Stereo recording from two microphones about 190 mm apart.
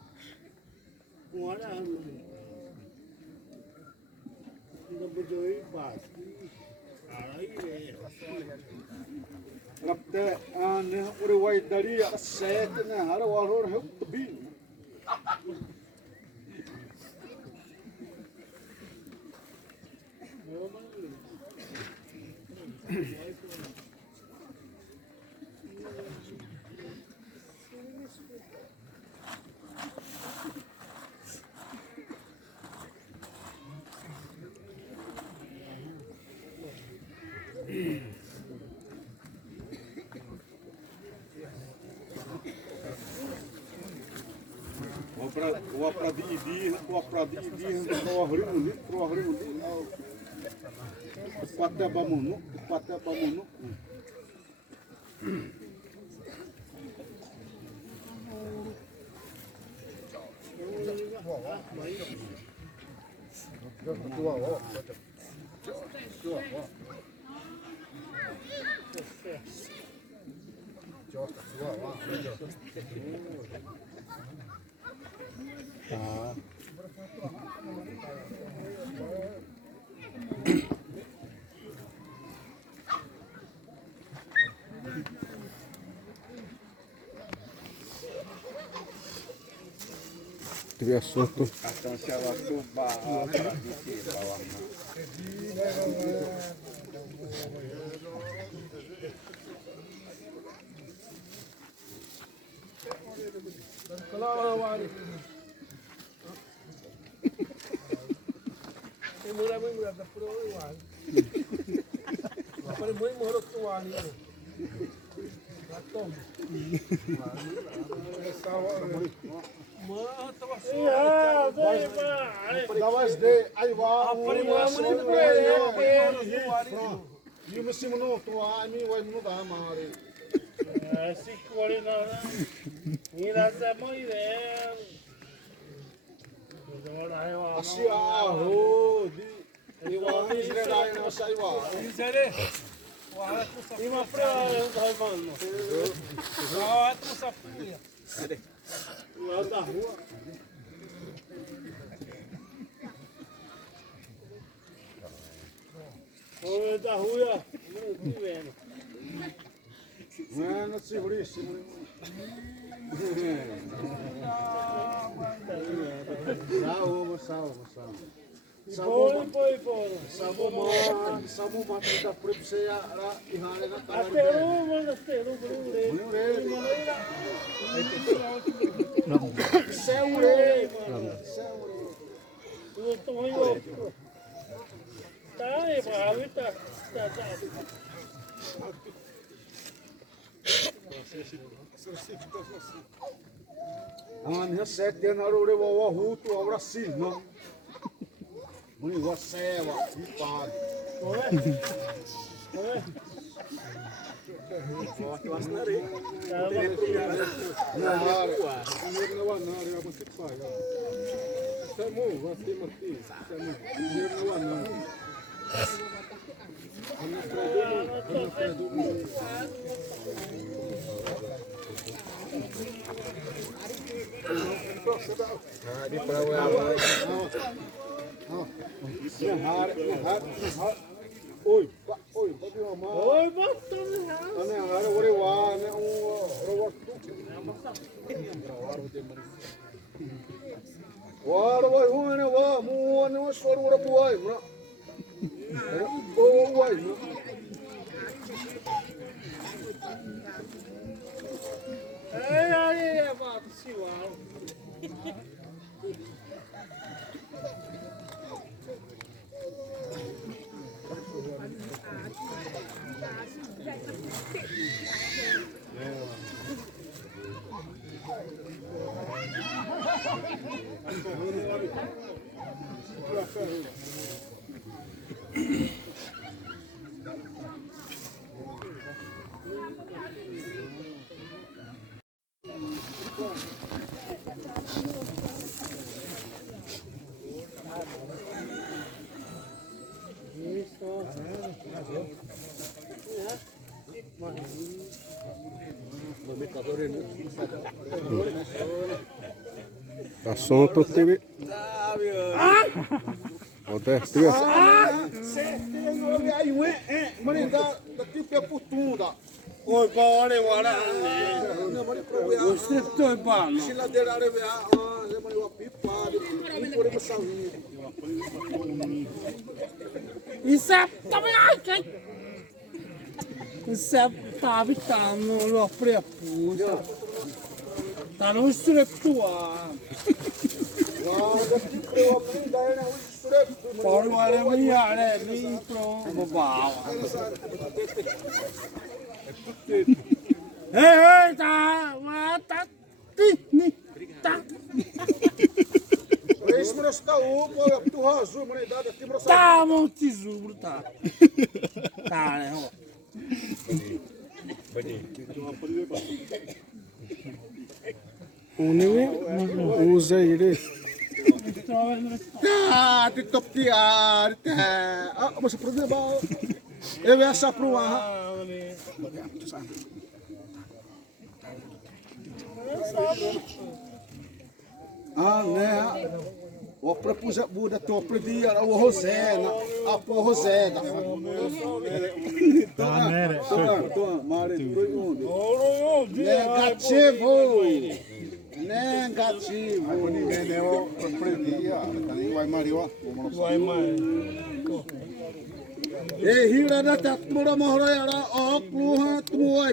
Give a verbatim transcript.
หัวแล้วเราไปเจอปาสอะไรเนี่ยรับแต่อันนี้เราไว้ดารีอ่ะเสร็จนะฮะเราว่าเราเห็นตบินo apradi di o apradi di o harimundi o harimundi pata bamuno pata bamuno Ah. Atenção a tuba di bawahnya. Mula mo mula da pro igual. Apare muy moro tu ali. Ratom. Ma tava só. Davas de ai va. Apare mo mo You must know to I mean when no da mare. Si quale no. Ni la sa moi de. Assim ah ho di iwa Israel na saiwa Israel wa tu sa ima pra dhalman no wa tu sa pia wa da rua o da rua não vendo não se burisse Salvo, salvo, salvo. Salvo, foi, foi. Salvo, ma, salvo, ma, da prepsia, ra, ihale na kala. Até o, mas até o brule. Brule. Não. Seure, mano. Seure. O tonho. Tá, é bravo, tá, tá, tá. Anha sete anos ore wa hutu agora sim não muni wa sewa pipado oi oi forte o asnare na área não na área eu consigo fazer samu vai ser mati samu não na área di perawan. Har, har, har. Oi, pak, oi, pak mama. Oi, betul ya. Ane har, ore wah, ane oh, rawat tu. Rawat hote mari. Wah, rawat hu ane wah, mu ane suara ora buai, mana? Oh, buai. Eh, ani apa sih wah? Tässä on tuttivi. On tehty. Oi, pare wala. Você toi pano. Sila derare vea, ah, se mari wa pipa, por isso saúde. Isso também ai que. Isso tá vitando lo prepusa. Tá no estretua. Wow, daqui eu aprendi a né, o estreto. Pare wala minha, né, nem pro babau. Hei, hei, tá, tá, ni, tá. Isso merece tá o, pô, tu razão, mano, dá aqui merece. Tá, mano, tesouro, tá. Tá, né, ó. Une, usa ele. Tá, te topiar, tá. Ah, mas pro debal. Eu ia achar pro ar. Ah, né? O propus Buda topo dia o Rosena, a po Rosena. Tá, né? Tô, tô, mare, tô onde? Negativo. Negativo. Ninguém deu propus dia, vai Mario, vai Mario. Eh, hira da tak mura mohra yara, ok luha tumuai.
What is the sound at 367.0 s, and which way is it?
Speech, 75° right (ahead or behind).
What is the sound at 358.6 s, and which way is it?
A man's voice, 5° right (ahead or behind).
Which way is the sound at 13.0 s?
40° right (ahead or behind).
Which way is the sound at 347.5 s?
50° right (ahead or behind).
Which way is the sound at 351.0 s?
45° left (ahead or behind).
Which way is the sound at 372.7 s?
40° left (ahead or behind).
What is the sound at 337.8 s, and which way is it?
Speech, 35° left (ahead or behind).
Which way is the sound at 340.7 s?
70° right (ahead or behind).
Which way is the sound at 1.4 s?
55° right (ahead or behind).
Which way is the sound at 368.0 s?
40° left (ahead or behind).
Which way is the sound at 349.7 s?
65° right (ahead or behind).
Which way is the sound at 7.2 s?
50° right (ahead or behind).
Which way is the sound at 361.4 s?
55° left (ahead or behind).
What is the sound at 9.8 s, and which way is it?
Speech, 45° right (ahead or behind).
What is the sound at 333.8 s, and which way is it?
Speech, 65° right (ahead or behind).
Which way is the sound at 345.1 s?
45° left (ahead or behind).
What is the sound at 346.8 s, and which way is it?
Speech, 60° right (ahead or behind).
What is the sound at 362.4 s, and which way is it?
Speech, 70° right (ahead or behind).